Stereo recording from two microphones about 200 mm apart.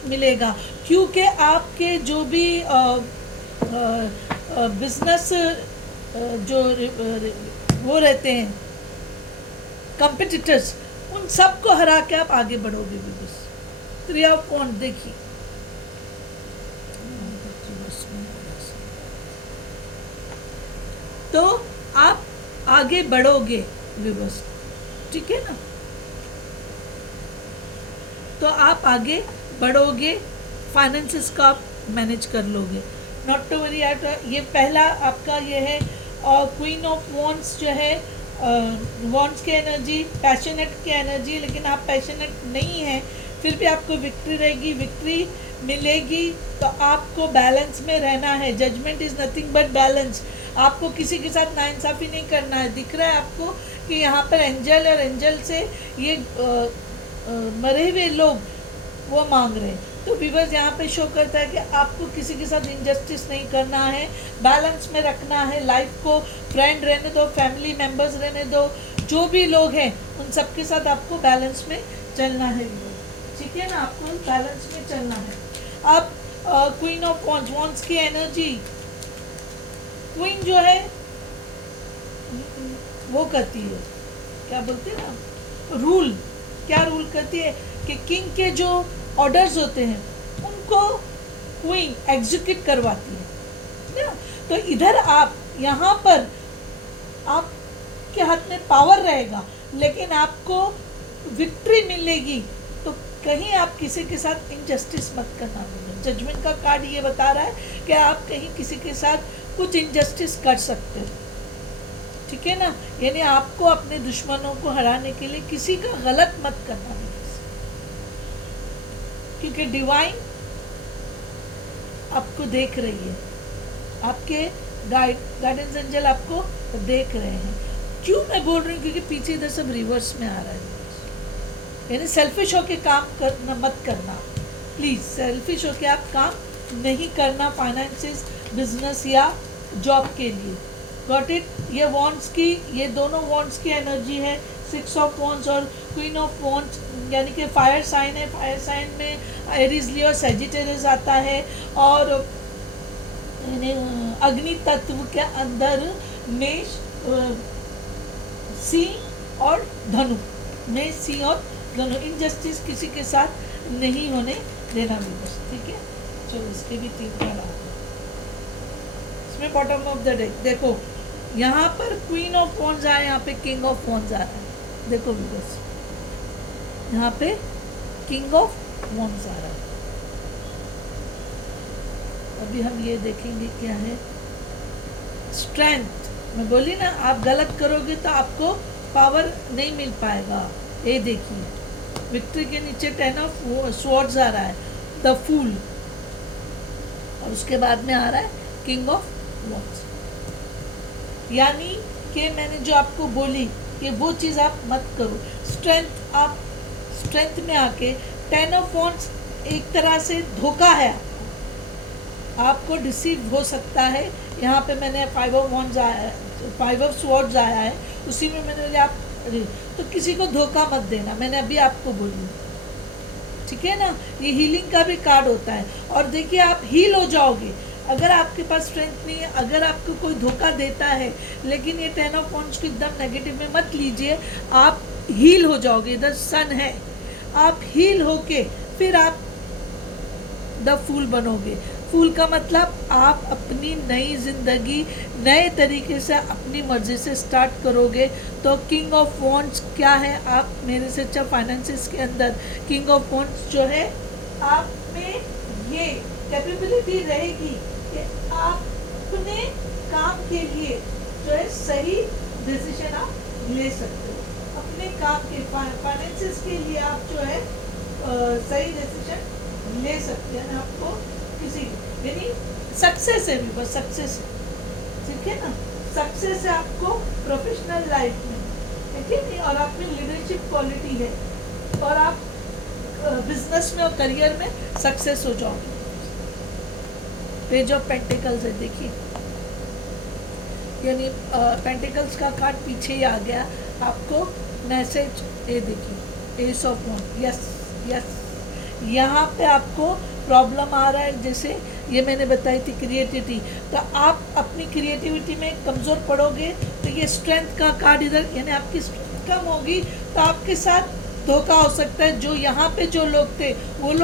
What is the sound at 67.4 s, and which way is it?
A woman's voice, 40° left (ahead or behind).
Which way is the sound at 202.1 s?
40° left (ahead or behind).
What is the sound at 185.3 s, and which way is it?
A woman's voice, 45° left (ahead or behind).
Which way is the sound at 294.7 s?
45° left (ahead or behind).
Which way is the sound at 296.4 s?
50° left (ahead or behind).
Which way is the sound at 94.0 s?
40° left (ahead or behind).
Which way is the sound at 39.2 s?
35° left (ahead or behind).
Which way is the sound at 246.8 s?
45° left (ahead or behind).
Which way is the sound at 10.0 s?
45° left (ahead or behind).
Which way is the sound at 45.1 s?
40° left (ahead or behind).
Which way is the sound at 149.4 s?
45° left (ahead or behind).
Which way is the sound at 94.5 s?
35° left (ahead or behind).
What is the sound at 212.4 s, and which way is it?
A woman's voice, 40° left (ahead or behind).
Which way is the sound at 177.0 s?
40° left (ahead or behind).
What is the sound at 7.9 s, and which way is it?
A woman's voice, 40° left (ahead or behind).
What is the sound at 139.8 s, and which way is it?
A woman's voice, 35° left (ahead or behind).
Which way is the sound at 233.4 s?
45° left (ahead or behind).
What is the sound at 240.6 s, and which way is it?
A woman's voice, 45° left (ahead or behind).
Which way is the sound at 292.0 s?
45° left (ahead or behind).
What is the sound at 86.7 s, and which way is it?
A woman's voice, 45° left (ahead or behind).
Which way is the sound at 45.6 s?
40° left (ahead or behind).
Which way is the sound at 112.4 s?
40° left (ahead or behind).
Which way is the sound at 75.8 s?
40° left (ahead or behind).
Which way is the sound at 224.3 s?
40° left (ahead or behind).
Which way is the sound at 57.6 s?
40° left (ahead or behind).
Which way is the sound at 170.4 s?
50° left (ahead or behind).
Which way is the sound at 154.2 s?
35° left (ahead or behind).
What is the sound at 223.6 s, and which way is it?
A woman's voice, 40° left (ahead or behind).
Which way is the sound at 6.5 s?
35° left (ahead or behind).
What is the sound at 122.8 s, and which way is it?
Speech, 45° left (ahead or behind).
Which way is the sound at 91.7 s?
40° left (ahead or behind).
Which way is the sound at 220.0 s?
40° left (ahead or behind).